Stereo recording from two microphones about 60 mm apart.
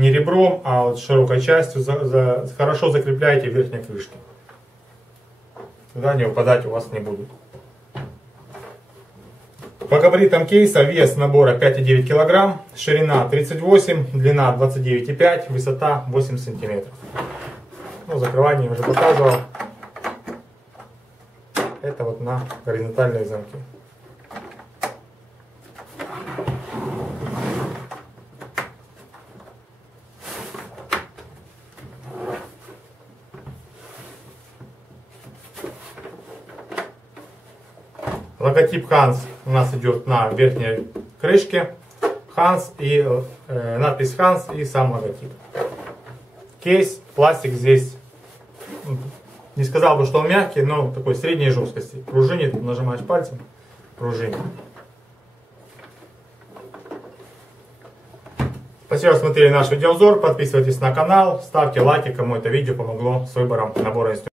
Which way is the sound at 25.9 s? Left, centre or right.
Centre.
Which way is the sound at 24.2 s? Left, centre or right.
Centre.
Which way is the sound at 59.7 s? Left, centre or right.
Centre.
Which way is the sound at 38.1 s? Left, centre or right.
Centre.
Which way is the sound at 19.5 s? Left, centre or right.
Centre.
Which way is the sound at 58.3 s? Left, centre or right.
Centre.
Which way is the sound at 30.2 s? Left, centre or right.
Centre.